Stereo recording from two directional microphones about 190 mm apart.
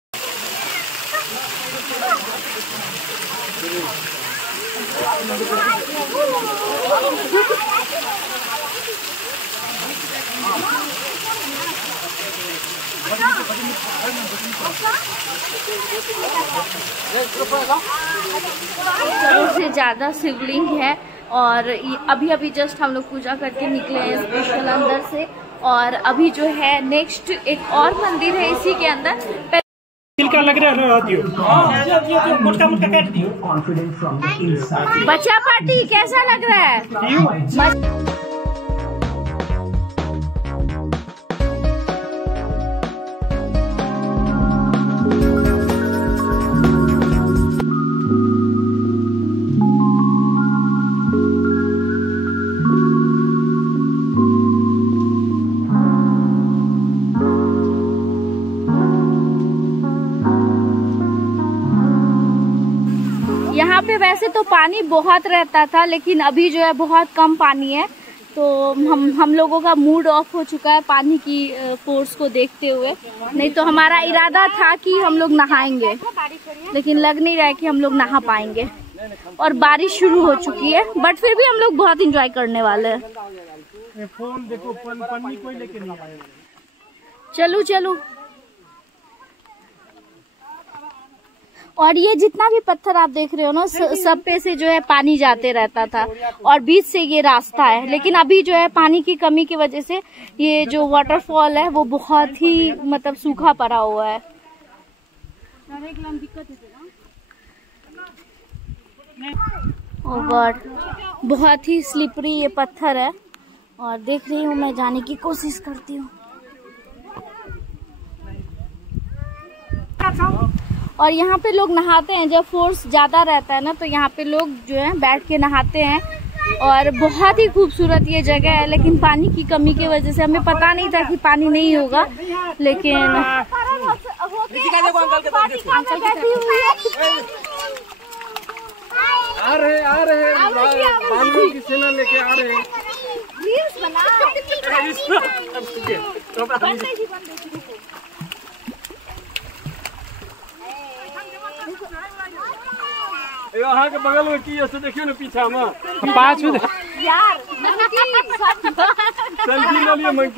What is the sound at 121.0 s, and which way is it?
A woman's voice, 15° left (ahead or behind).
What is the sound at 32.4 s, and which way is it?
Speech, 45° left (ahead or behind).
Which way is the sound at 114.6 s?
25° right (ahead or behind).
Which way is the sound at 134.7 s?
40° right (ahead or behind).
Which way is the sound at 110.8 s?
45° right (ahead or behind).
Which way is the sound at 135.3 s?
10° right (ahead or behind).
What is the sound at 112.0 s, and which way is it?
A woman's voice, 20° right (ahead or behind).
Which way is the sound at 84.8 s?
10° left (ahead or behind).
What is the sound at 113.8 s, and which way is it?
Speech, 25° right (ahead or behind).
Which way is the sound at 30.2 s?
40° right (ahead or behind).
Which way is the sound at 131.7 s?
10° left (ahead or behind).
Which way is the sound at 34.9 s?
10° right (ahead or behind).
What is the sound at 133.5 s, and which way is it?
Speech, 15° right (ahead or behind).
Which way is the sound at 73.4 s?
Centre (ahead or behind).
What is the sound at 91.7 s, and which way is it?
A woman's voice, 20° right (ahead or behind).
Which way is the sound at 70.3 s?
20° left (ahead or behind).